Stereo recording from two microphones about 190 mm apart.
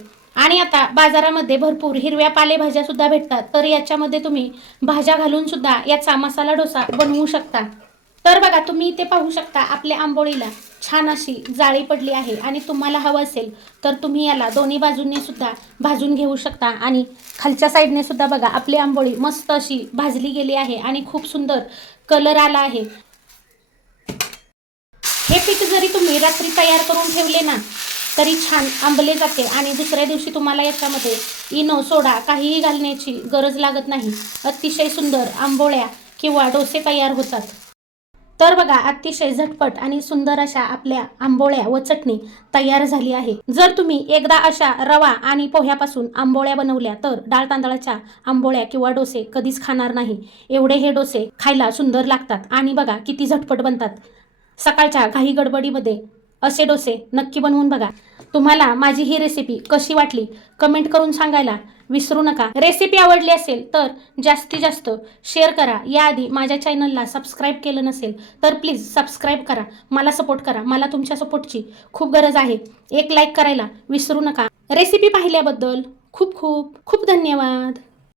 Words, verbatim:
आणि आता बाजारामध्ये भरपूर हिरव्या पालेभाज्या सुद्धा भेटतात, तर याच्यामध्ये तुम्ही भाज्या घालून सुद्धा याचा मसाला डोसा बनवू शकता। तर बघा, तुम्ही इथे पाहू शकता आपल्या आंबोळीला छान अशी जाळी पडली आहे आणि तुम्हाला हवं असेल तर तुम्ही याला दोन्ही बाजूंनी सुद्धा भाजून घेऊ शकता। आणि खालच्या साईडने सुद्धा बघा आपली आंबोळी मस्त अशी भाजली गेली आहे आणि खूप सुंदर कलर आला आहे। हे पीठ जरी तुम्ही रात्री तयार करून ठेवले ना तरी छान आंबले जाते आणि दुसऱ्या दिवशी तुम्हाला याच्यामध्ये इनो सोडा काहीही घालण्याची गरज लागत नाही। अतिशय सुंदर आंबोळ्या किंवा डोसे तयार होतात। तर बघा, अतिशय झटपट आणि सुंदर अशा आपल्या आंबोळ्या व चटणी तयार झाली आहे। जर तुम्ही एकदा अशा रवा आणि पोह्यापासून आंबोळ्या बनवल्या तर डाळ तांदळाच्या आंबोळ्या किंवा डोसे कधीच खाणार नाही, एवढे हे डोसे खायला सुंदर लागतात आणि बघा किती झटपट बनतात। सकाळच्या घाई गडबडीमध्ये असे डोसे नक्की बनवून बघा। तुम्हाला माझी ही रेसिपी कशी वाटली कमेंट करून सांगायला विसरू नका। रेसिपी आवडली असेल तर जास्तीत जास्त शेअर करा। याआधी माझ्या चॅनलला सबस्क्राईब केलं नसेल तर प्लीज सबस्क्राईब करा, मला सपोर्ट करा। मला तुमच्या सपोर्टची खूप गरज आहे। एक लाईक करायला विसरू नका। रेसिपी पाहिल्याबद्दल खूप खूप खूप धन्यवाद।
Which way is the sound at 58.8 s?
30° right (ahead or behind).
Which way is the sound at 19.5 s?
25° right (ahead or behind).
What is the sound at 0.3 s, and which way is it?
A woman's voice, 35° right (ahead or behind).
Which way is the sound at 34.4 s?
30° right (ahead or behind).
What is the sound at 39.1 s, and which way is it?
A woman's voice, 30° right (ahead or behind).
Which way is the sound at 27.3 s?
35° right (ahead or behind).